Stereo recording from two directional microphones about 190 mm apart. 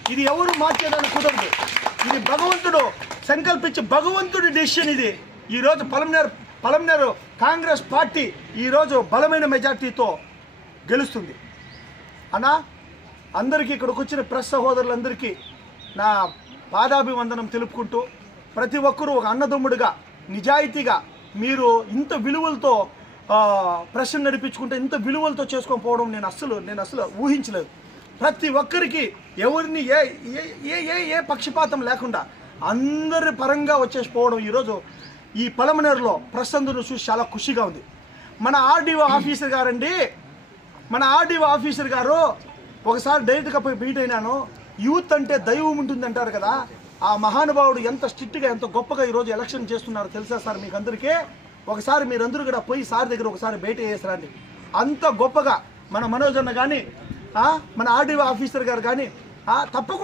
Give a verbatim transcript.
ఇది ఎవరు మార్చేదానికి కుదరదు. ఇది భగవంతుడు సంకల్పించి భగవంతుడి డెసిషన్ ఇది. ఈరోజు పలమనేరు పలమనేరు కాంగ్రెస్ పార్టీ ఈరోజు బలమైన మెజార్టీతో గెలుస్తుంది అన్నా. అందరికీ ఇక్కడికి వచ్చిన ప్రెస్ సహోదరులందరికీ నా పాదాభివందనం తెలుపుకుంటూ, ప్రతి ఒక్కరూ ఒక అన్నదమ్ముడిగా నిజాయితీగా మీరు ఇంత విలువలతో ప్రశ్న నడిపించుకుంటే ఇంత విలువలతో చేసుకొని పోవడం నేను అస్సలు నేను అసలు ఊహించలేదు. ప్రతి ఒక్కరికి ఎవరిని ఏ ఏ ఏ ఏ పక్షపాతం లేకుండా అందరి పరంగా వచ్చేసి పోవడం ఈరోజు ఈ పలమనేరులో ప్రెస్ అందరూ చూసి చాలా ఖుషిగా ఉంది. మన ఆర్డీఓ ఆఫీసర్ గారండి మన ఆర్డీఓ ఆఫీసర్ గారు ఒకసారి డైరెక్ట్గా పోయి మీట్ అయినాను. యూత్ అంటే దైవం ఉంటుంది అంటారు కదా, ఆ మహానుభావుడు ఎంత స్ట్రిక్ట్గా ఎంత గొప్పగా ఈరోజు ఎలక్షన్ చేస్తున్నారు తెలుసా సార్ మీకు అందరికీ. ఒకసారి మీరందరూ కూడా పోయి సార్ దగ్గర ఒకసారి బయట వేసారండి. అంత గొప్పగా మన మనోజ్ అన్న కానీ మన ఆర్డీఓ ఆఫీసర్ గారు కానీ తప్పకుండా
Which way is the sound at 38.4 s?
20° left (ahead or behind).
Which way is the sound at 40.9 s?
20° left (ahead or behind).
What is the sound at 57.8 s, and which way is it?
Speech, 20° left (ahead or behind).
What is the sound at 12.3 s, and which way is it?
A man's voice, 20° left (ahead or behind).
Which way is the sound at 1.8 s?
15° left (ahead or behind).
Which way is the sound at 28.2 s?
20° left (ahead or behind).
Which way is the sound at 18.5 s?
20° left (ahead or behind).